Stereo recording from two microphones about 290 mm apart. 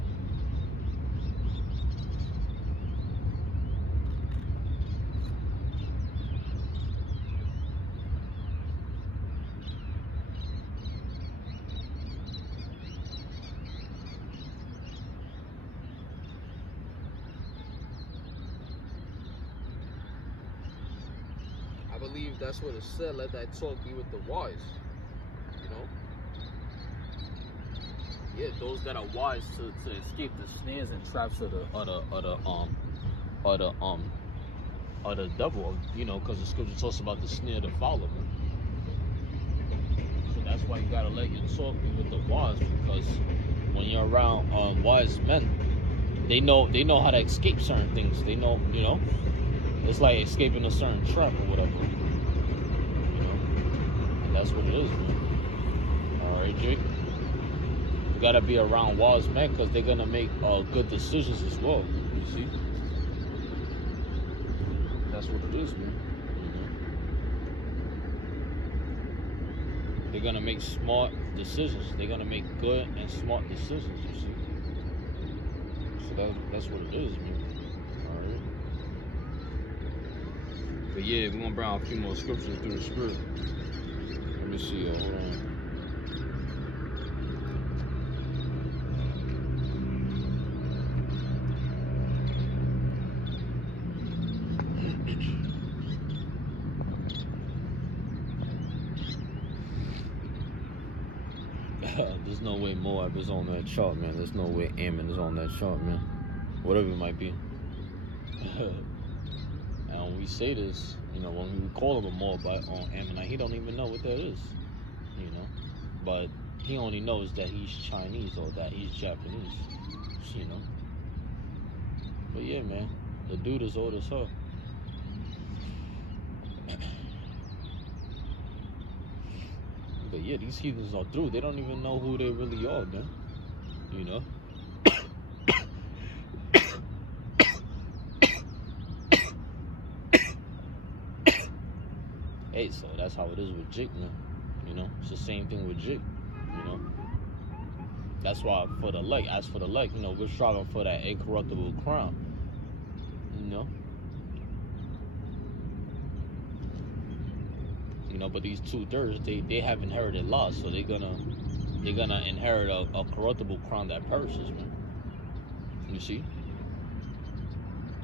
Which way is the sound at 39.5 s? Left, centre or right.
Left.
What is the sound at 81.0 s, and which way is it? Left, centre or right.
Speech, centre.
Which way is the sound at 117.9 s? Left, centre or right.
Right.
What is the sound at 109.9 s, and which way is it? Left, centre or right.
Speech, right.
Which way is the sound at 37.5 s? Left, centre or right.
Left.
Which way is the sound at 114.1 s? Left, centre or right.
Right.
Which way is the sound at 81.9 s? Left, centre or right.
Right.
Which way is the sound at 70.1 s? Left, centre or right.
Right.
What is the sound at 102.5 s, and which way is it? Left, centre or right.
Speech, centre.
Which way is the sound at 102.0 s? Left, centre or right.
Right.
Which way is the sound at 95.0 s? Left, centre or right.
Right.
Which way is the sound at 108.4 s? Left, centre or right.
Right.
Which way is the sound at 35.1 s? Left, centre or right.
Centre.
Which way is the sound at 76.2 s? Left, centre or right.
Right.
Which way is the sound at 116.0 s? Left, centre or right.
Right.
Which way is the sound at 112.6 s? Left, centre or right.
Right.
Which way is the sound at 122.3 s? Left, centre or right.
Right.